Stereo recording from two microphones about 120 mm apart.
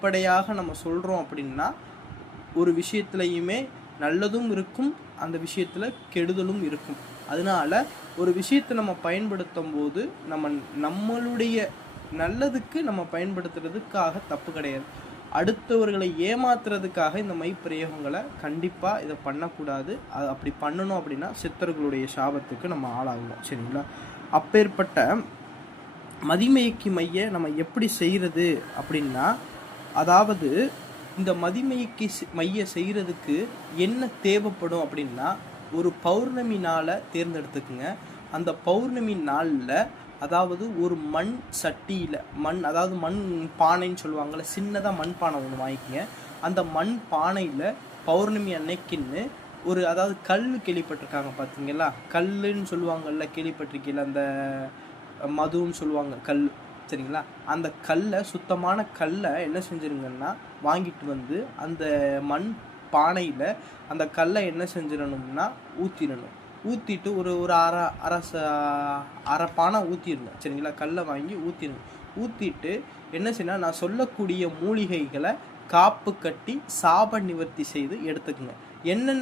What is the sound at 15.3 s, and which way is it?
A man's voice, 5° left (ahead or behind).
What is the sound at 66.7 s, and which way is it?
Speech, centre (ahead or behind).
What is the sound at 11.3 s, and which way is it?
A man's voice, 5° left (ahead or behind).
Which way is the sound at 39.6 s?
5° left (ahead or behind).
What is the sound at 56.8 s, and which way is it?
Speech, 5° left (ahead or behind).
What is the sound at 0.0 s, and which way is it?
A man's voice, 5° left (ahead or behind).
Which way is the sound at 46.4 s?
5° left (ahead or behind).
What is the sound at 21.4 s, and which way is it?
Speech, 10° left (ahead or behind).